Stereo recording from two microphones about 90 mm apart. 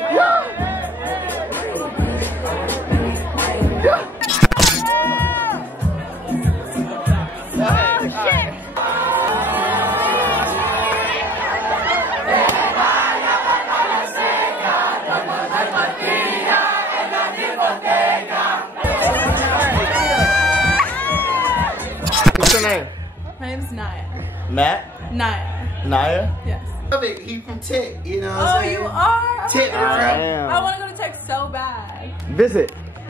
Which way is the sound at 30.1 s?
25° left (ahead or behind).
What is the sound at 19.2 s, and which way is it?
Music, 20° right (ahead or behind).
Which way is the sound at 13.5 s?
20° right (ahead or behind).